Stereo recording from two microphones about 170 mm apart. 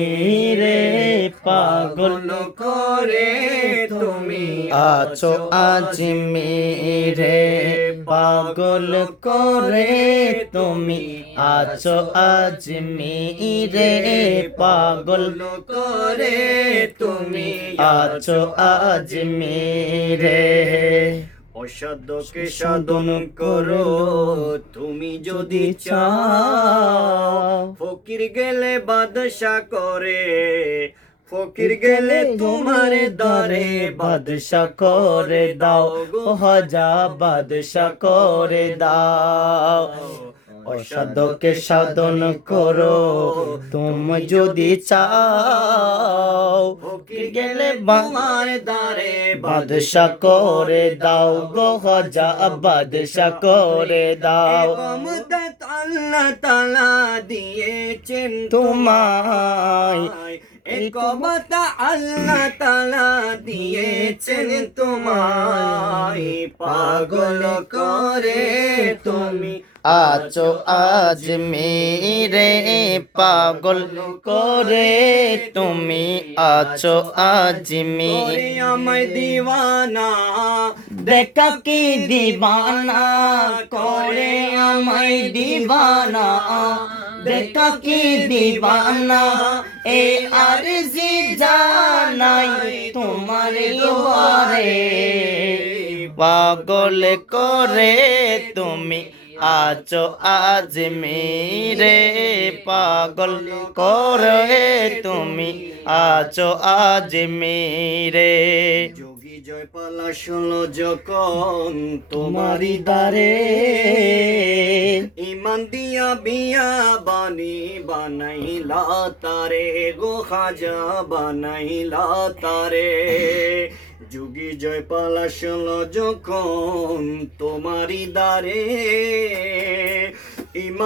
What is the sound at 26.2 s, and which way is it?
Music, 65° left (ahead or behind).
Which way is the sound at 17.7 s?
45° left (ahead or behind).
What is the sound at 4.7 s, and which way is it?
Mantra, 35° left (ahead or behind).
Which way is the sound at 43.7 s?
60° left (ahead or behind).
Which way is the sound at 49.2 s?
25° left (ahead or behind).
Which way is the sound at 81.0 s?
50° left (ahead or behind).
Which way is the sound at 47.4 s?
35° left (ahead or behind).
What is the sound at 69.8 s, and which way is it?
Mantra, 25° left (ahead or behind).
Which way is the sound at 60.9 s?
30° left (ahead or behind).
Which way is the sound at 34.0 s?
50° left (ahead or behind).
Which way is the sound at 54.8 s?
20° left (ahead or behind).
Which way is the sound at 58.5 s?
55° left (ahead or behind).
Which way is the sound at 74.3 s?
45° left (ahead or behind).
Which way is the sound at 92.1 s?
55° left (ahead or behind).